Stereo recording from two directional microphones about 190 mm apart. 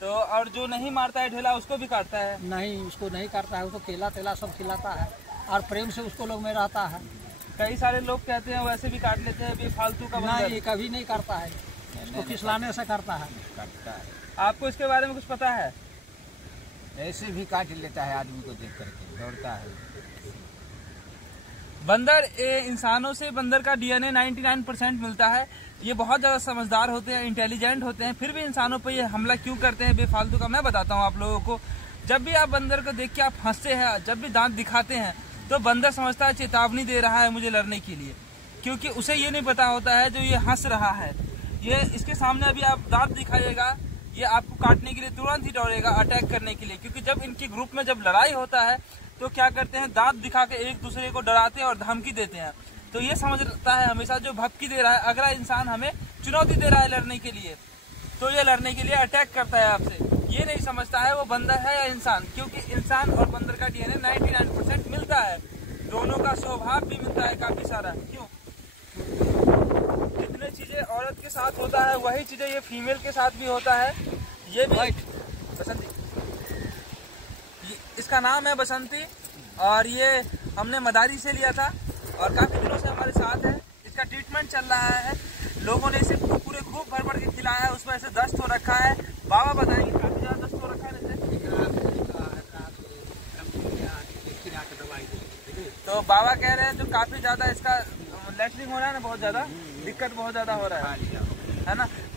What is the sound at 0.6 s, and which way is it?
Speech, centre (ahead or behind).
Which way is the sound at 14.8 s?
15° left (ahead or behind).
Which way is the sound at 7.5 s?
15° left (ahead or behind).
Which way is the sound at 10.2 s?
Centre (ahead or behind).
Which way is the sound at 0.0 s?
15° left (ahead or behind).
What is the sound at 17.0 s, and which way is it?
Speech, 15° right (ahead or behind).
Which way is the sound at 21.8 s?
10° left (ahead or behind).